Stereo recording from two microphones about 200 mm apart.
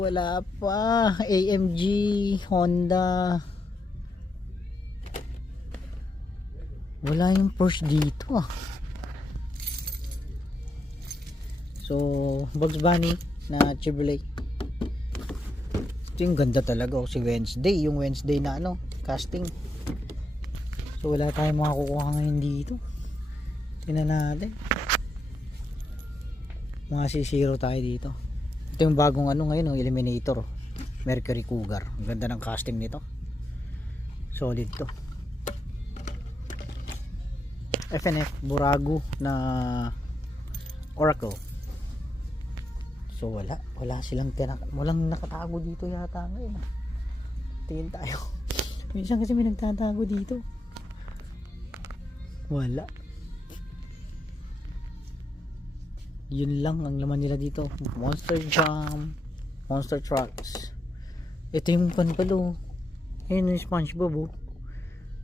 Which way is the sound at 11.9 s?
35° left (ahead or behind).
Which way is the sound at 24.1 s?
40° left (ahead or behind).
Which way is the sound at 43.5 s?
25° left (ahead or behind).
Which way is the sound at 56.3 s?
25° left (ahead or behind).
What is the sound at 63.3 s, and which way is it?
Speech, 10° left (ahead or behind).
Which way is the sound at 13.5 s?
25° left (ahead or behind).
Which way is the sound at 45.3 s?
5° left (ahead or behind).